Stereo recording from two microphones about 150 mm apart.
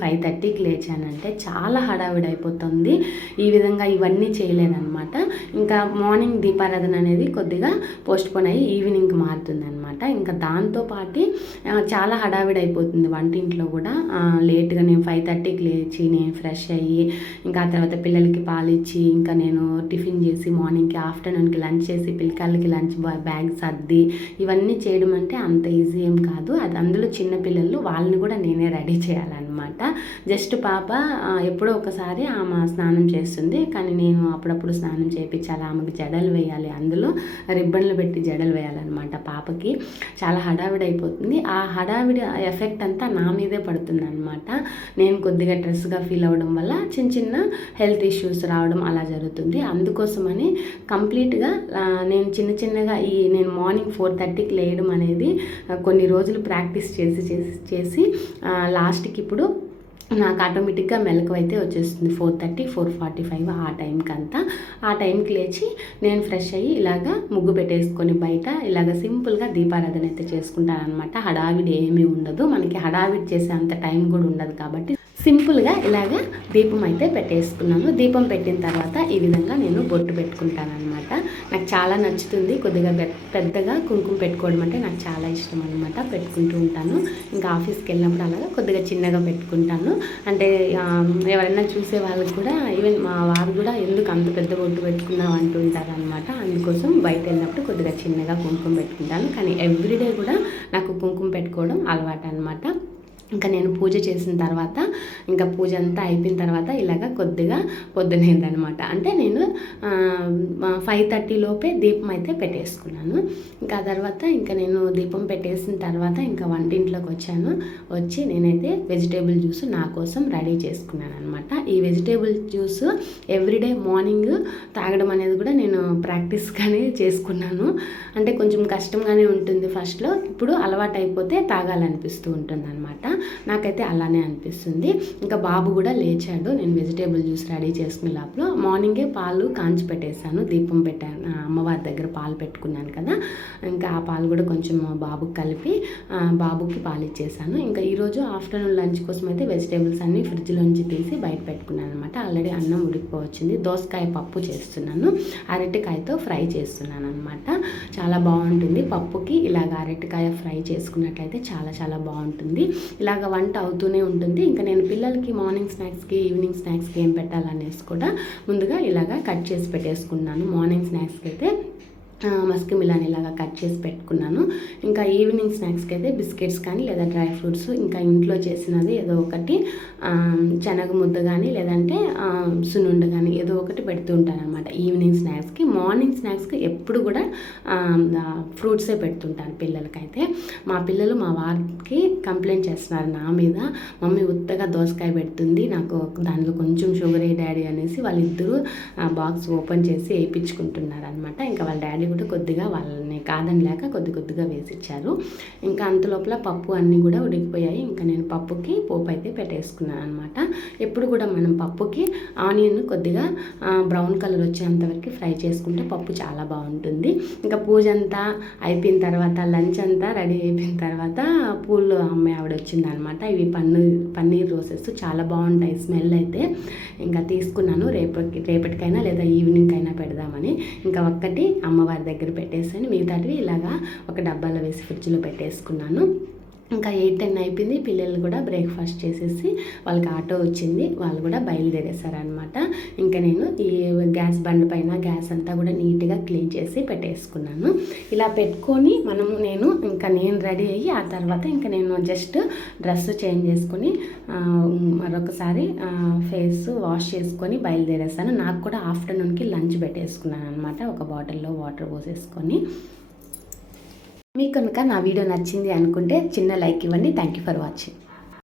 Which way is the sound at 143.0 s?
10° left (ahead or behind).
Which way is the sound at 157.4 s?
10° left (ahead or behind).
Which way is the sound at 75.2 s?
10° left (ahead or behind).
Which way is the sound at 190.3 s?
5° left (ahead or behind).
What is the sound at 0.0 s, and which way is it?
A woman's voice, 15° left (ahead or behind).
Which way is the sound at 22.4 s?
10° left (ahead or behind).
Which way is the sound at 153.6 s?
10° left (ahead or behind).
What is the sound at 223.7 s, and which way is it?
A woman's voice, 10° left (ahead or behind).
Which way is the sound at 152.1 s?
10° left (ahead or behind).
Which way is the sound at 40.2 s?
15° left (ahead or behind).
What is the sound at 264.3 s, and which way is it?
Speech, 15° left (ahead or behind).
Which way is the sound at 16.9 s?
10° left (ahead or behind).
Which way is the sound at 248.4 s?
25° left (ahead or behind).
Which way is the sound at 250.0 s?
20° left (ahead or behind).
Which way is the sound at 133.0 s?
10° left (ahead or behind).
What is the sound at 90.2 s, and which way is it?
A woman's voice, 10° left (ahead or behind).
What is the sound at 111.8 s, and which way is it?
A woman's voice, 10° left (ahead or behind).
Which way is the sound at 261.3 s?
10° left (ahead or behind).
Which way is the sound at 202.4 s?
10° left (ahead or behind).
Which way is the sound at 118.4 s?
10° left (ahead or behind).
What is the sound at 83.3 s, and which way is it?
A woman's voice, 10° left (ahead or behind).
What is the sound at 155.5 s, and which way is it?
A woman's voice, 10° left (ahead or behind).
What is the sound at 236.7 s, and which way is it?
A woman's voice, 10° left (ahead or behind).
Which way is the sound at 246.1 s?
10° left (ahead or behind).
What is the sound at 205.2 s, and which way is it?
Speech, 5° left (ahead or behind).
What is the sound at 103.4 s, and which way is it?
A woman's voice, 5° left (ahead or behind).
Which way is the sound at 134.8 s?
5° left (ahead or behind).